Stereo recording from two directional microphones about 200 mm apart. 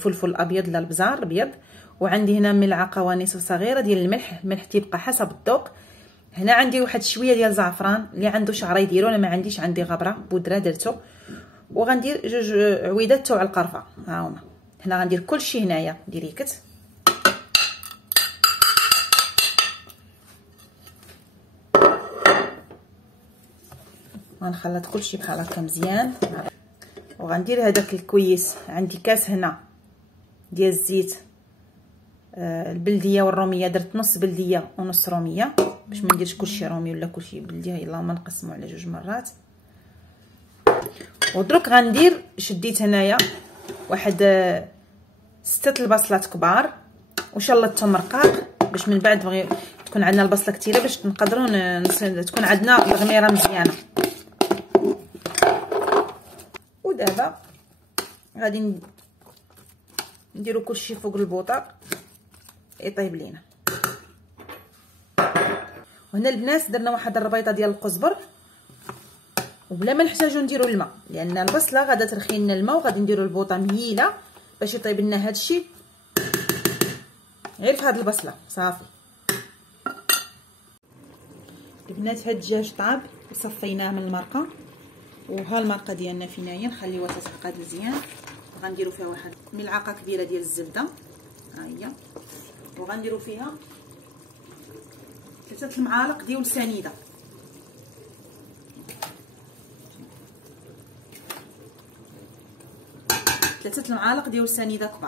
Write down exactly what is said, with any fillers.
فلفل ابيض لا البزار ابيض، وعندي هنا ملعقه ونصف صغيره ديال الملح، الملح تيبقى حسب الذوق. هنا عندي واحد شويه ديال الزعفران، اللي عنده شعره يديرو، انا ما عنديش، عندي غبره بودره درتو. وغندير جوج عويدات تاع القرفه، ها هما. هنا غندير كلشي هنايا ديريكت. غنخلط كلشي بحال هكا مزيان. وغندير هذاك الكويس، عندي كاس هنا ديال الزيت آه البلديه والروميه، درت نص بلديه ونص روميه باش ما نديرش كلشي رومي ولا كلشي بلديه، يلا ما نقسمو على جوج مرات. ودرك غندير، شديت هنايا واحد آه ستة البصلات كبار وشلطتهم رقاق باش من بعد بغي تكون عندنا البصله كثيره باش نقدروا تكون عندنا الغميره مزيانه. ودابا غادي نديرو كلشي فوق البوطه يطيب لينا. وهنا البنات درنا واحد الربيطه ديال القزبر وبلا ما نحتاجو نديرو الماء، لان البصله غادا ترخي لنا الماء، وغادي نديرو البوطه مهيله باش يطيب لنا هادشي غير في هاد البصله صافي. البنات هاد الدجاج طاب وصفيناه من المرقه، وها المرقه ديالنا فينايا نخليوها تتعقد مزيان. غنديرو فيها واحد ملعقه كبيره ديال الزبده، ها هي، وغنديرو فيها ثلاثه المعالق ديال السنيده. ثلاثه المعالق ديال السنيده كبار.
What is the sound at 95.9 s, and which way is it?
A woman's voice, 60° left (ahead or behind).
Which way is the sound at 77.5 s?
25° left (ahead or behind).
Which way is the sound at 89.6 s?
60° left (ahead or behind).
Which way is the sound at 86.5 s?
55° left (ahead or behind).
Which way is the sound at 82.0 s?
30° left (ahead or behind).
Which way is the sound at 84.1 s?
30° left (ahead or behind).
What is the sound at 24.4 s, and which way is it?
Speech, 25° left (ahead or behind).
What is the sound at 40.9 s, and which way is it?
Cutlery, centre (ahead or behind).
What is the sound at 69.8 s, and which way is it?
A woman's voice, 25° left (ahead or behind).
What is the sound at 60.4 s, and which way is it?
Speech, 5° left (ahead or behind).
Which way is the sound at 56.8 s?
15° left (ahead or behind).